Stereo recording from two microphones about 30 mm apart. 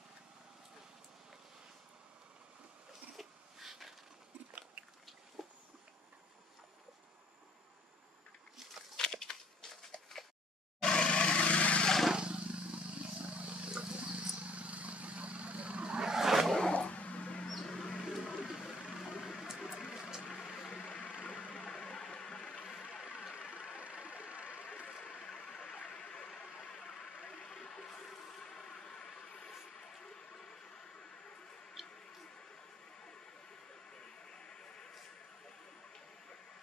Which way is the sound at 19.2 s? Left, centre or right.
Centre.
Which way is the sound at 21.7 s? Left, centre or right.
Left.